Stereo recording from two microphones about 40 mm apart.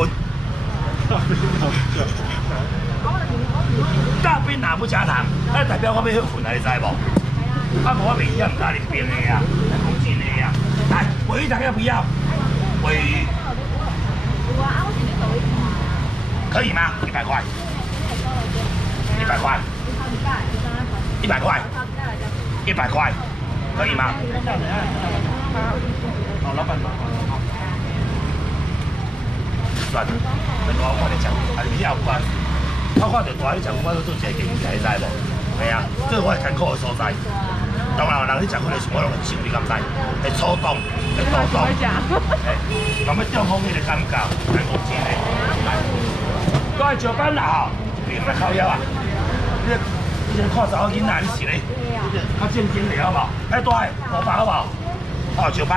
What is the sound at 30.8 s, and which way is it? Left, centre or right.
Speech, centre.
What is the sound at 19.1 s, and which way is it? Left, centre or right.
Vehicle, left.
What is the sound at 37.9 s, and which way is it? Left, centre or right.
Speech, centre.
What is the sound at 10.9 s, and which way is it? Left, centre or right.
Speech, centre.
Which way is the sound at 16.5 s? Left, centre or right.
Left.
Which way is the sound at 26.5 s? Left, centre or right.
Left.